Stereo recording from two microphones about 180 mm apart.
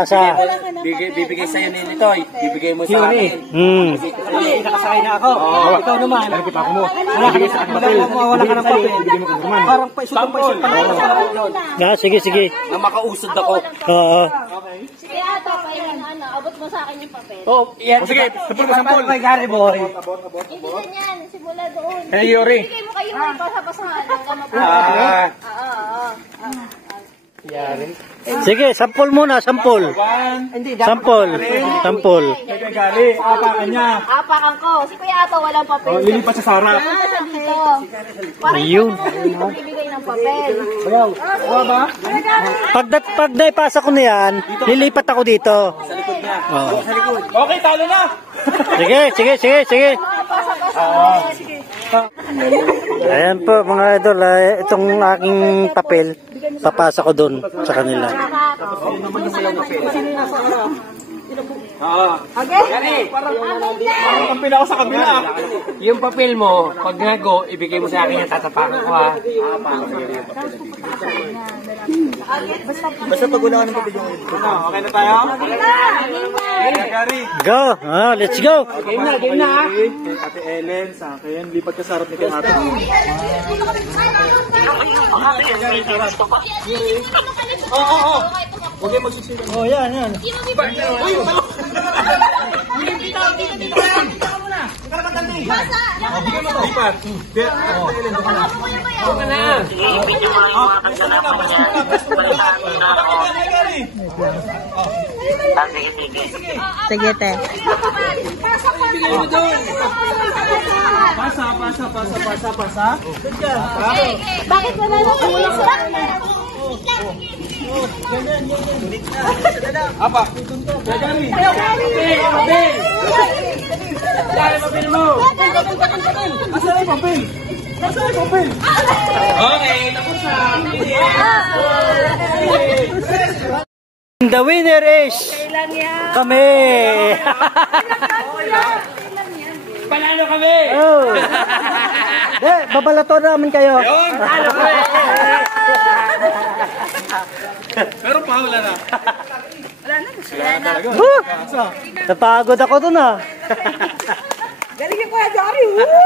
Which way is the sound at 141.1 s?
Centre (ahead or behind).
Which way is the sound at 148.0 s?
60° left (ahead or behind).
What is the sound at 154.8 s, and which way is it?
Speech, 55° left (ahead or behind).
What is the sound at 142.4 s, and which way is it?
Speech, 15° right (ahead or behind).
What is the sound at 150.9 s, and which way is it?
Speech, 5° left (ahead or behind).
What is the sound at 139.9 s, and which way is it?
A man's voice, 25° right (ahead or behind).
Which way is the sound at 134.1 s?
10° right (ahead or behind).